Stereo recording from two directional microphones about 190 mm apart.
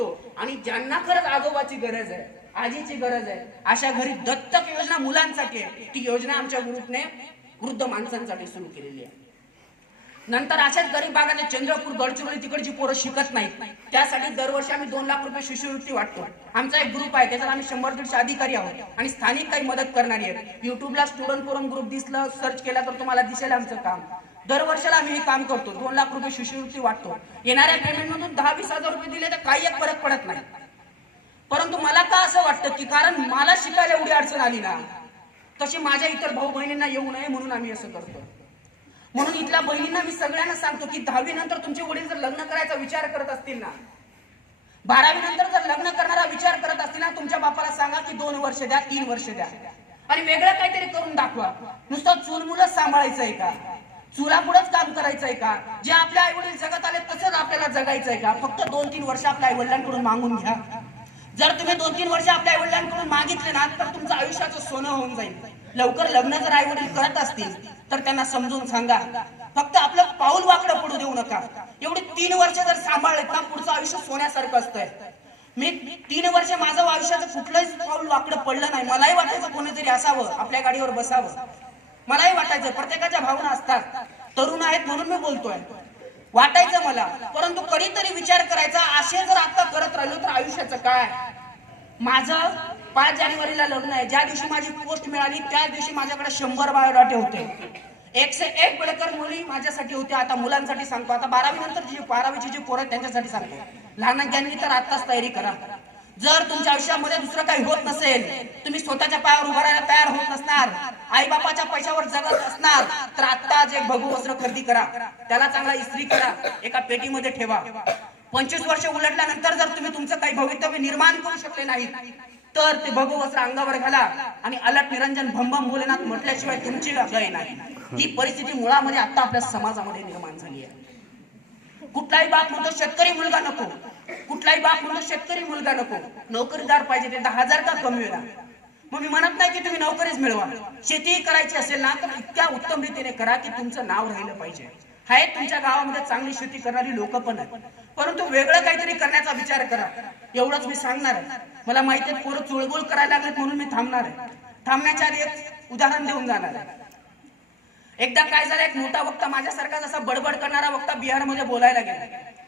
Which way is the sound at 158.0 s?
15° left (ahead or behind).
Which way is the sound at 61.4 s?
35° left (ahead or behind).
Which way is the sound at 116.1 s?
30° left (ahead or behind).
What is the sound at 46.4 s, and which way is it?
A woman's voice, 20° left (ahead or behind).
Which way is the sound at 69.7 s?
35° left (ahead or behind).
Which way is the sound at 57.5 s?
45° left (ahead or behind).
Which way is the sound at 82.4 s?
35° left (ahead or behind).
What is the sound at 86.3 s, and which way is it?
A woman's voice, 15° left (ahead or behind).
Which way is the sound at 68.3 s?
35° left (ahead or behind).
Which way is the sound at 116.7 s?
15° left (ahead or behind).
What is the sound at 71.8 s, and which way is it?
A man's voice, 35° left (ahead or behind).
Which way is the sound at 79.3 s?
15° left (ahead or behind).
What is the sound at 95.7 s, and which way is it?
A man's voice, 15° left (ahead or behind).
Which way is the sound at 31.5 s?
25° left (ahead or behind).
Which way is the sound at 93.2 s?
15° left (ahead or behind).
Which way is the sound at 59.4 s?
20° left (ahead or behind).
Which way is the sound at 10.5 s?
20° left (ahead or behind).